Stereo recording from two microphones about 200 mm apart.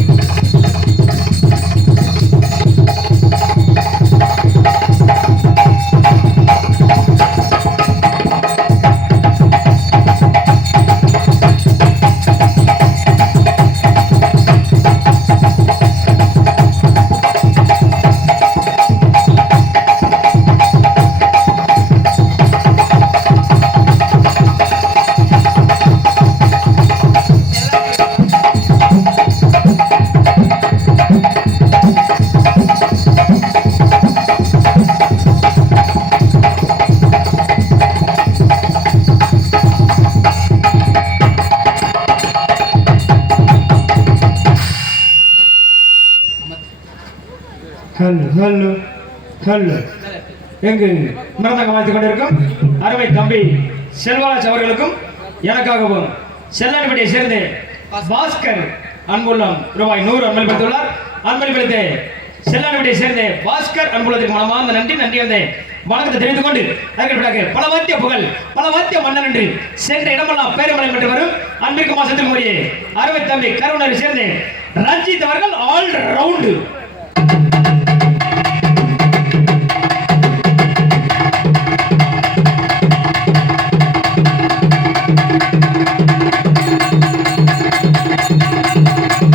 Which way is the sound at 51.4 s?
45° right (ahead or behind).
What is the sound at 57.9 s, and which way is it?
A man's voice, 45° right (ahead or behind).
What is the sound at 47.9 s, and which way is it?
A man's voice, 45° right (ahead or behind).